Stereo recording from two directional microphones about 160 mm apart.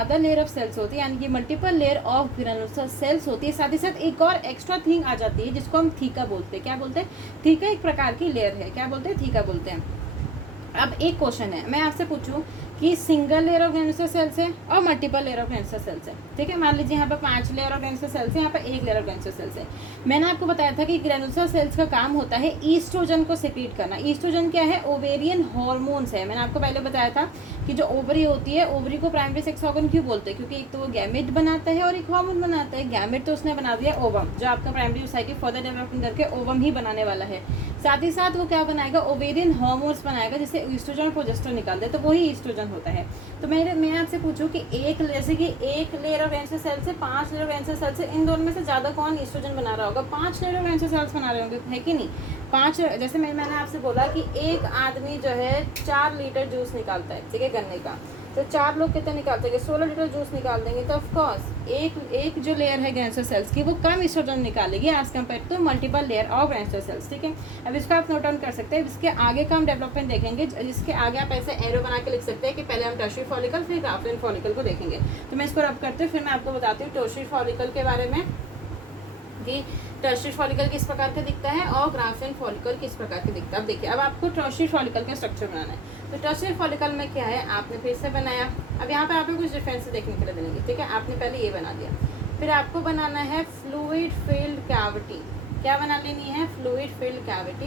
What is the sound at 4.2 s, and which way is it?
A woman's voice, 45° right (ahead or behind).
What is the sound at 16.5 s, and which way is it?
A woman's voice, 50° right (ahead or behind).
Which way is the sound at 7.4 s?
50° right (ahead or behind).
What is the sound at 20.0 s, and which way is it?
A woman's voice, 45° right (ahead or behind).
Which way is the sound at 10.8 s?
50° right (ahead or behind).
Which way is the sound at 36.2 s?
45° right (ahead or behind).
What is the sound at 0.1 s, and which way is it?
A woman's voice, 50° right (ahead or behind).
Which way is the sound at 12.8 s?
50° right (ahead or behind).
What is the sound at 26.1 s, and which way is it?
A woman's voice, 45° right (ahead or behind).